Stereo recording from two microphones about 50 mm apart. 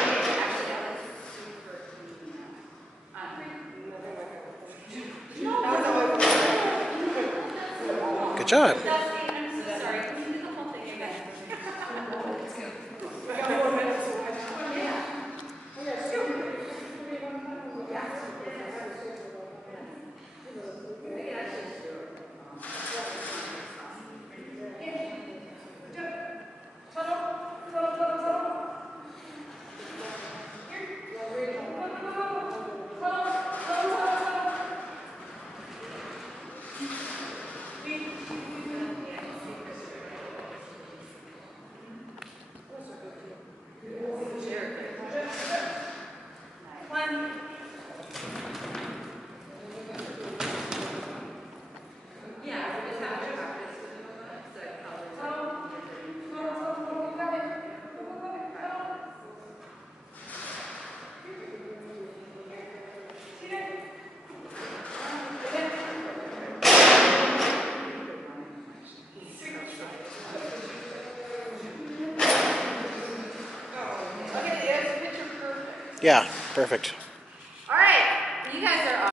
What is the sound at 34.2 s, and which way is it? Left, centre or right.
Choir, centre.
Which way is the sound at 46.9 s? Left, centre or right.
Centre.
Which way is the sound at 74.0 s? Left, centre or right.
Centre.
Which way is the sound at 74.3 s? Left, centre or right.
Centre.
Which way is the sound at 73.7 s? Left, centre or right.
Right.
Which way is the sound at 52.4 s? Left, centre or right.
Centre.